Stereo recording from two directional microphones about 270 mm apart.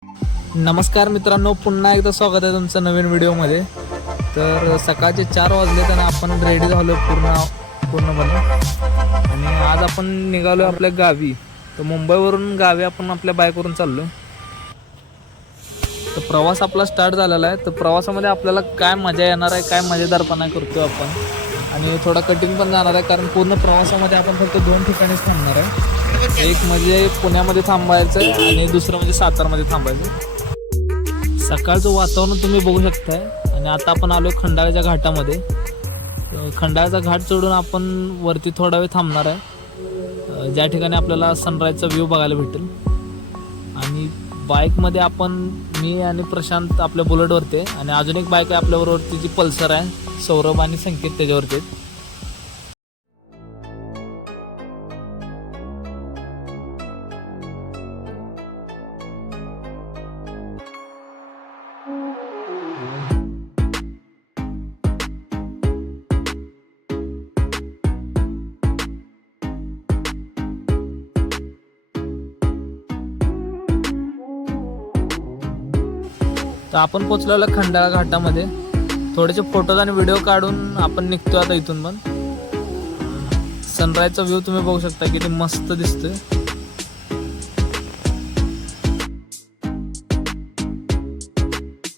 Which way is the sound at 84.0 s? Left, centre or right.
Centre.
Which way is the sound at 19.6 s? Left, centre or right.
Centre.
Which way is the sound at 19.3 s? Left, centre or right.
Centre.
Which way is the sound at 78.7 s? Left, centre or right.
Centre.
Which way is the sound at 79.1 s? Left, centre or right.
Centre.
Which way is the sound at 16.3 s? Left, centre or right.
Centre.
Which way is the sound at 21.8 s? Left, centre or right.
Centre.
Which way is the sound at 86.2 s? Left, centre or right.
Centre.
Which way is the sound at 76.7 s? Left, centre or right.
Centre.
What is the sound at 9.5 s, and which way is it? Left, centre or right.
Music, centre.